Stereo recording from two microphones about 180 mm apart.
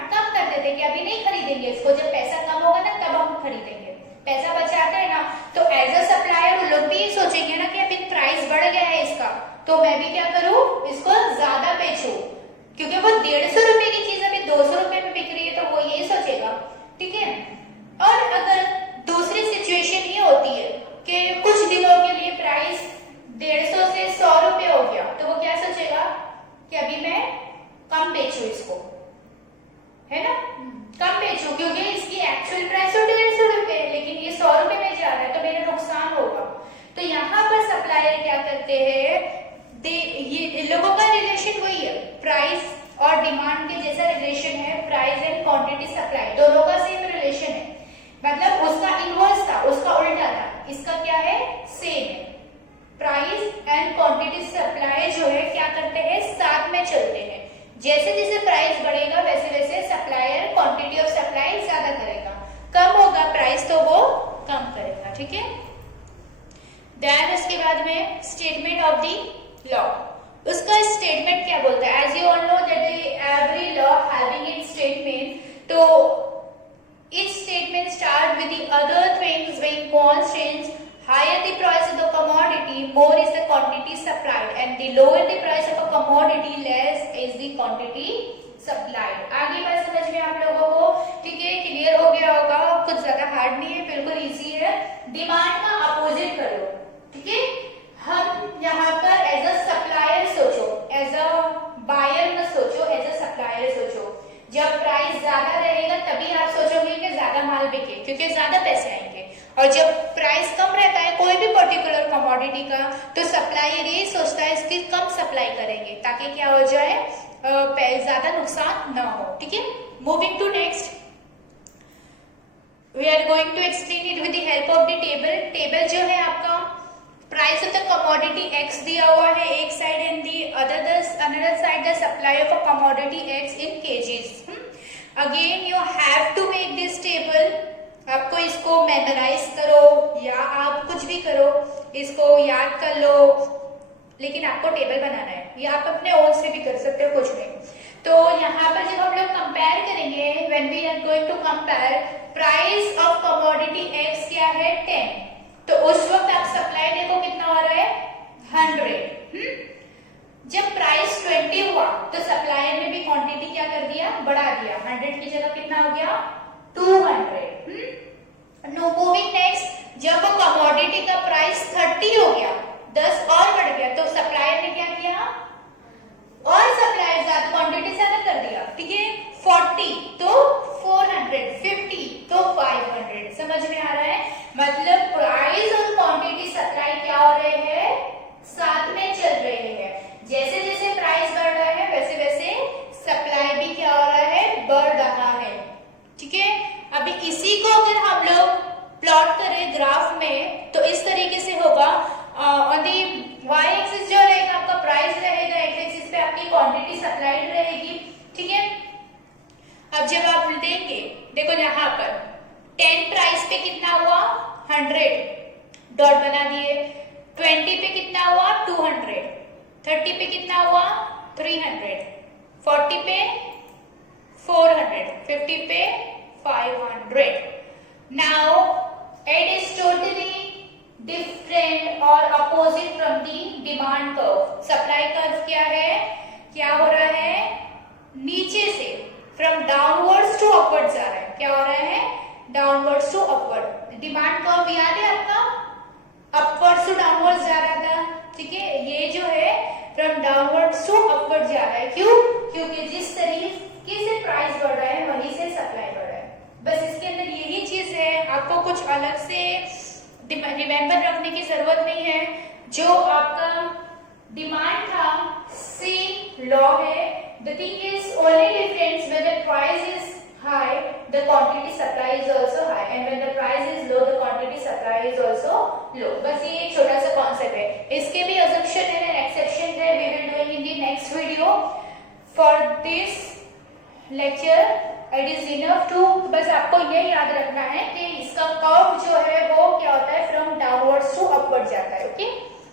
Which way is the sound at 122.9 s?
35° right (ahead or behind).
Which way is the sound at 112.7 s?
45° right (ahead or behind).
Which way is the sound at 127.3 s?
50° right (ahead or behind).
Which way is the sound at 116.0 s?
50° right (ahead or behind).